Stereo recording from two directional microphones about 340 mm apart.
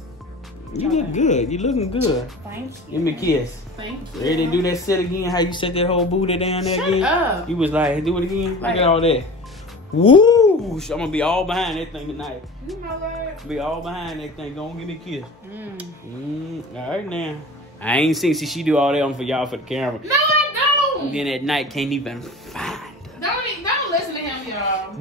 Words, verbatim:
You okay. look good. You looking good. Thank you. Give me a kiss. Thank you. Ready to do that sit again? How you set that whole booty down there Shut again? Up. You was like, do it again? Like, look at all that. Woo! I'm gonna be all behind that thing tonight. You know that? Be all behind that thing. Go on, give me a kiss. Mm. Mm. All right now. I ain't seen see she do all that on for y'all for the camera. No, I don't. And then at night can't even find her. Don't don't listen to him, y'all.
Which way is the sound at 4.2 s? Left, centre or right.
Centre.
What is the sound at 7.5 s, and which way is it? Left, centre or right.
Speech, centre.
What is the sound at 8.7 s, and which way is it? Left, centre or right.
A man's voice, centre.